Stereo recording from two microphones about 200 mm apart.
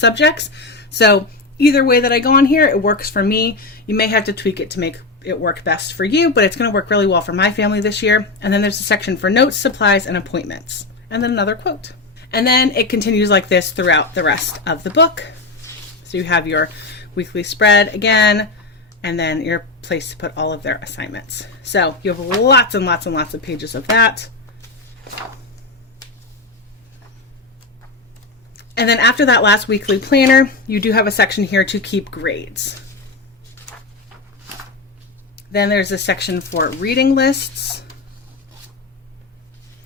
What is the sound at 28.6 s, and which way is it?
Speech, 55° left (ahead or behind).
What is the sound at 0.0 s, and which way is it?
Speech, 60° left (ahead or behind).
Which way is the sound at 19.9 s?
60° left (ahead or behind).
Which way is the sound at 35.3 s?
55° left (ahead or behind).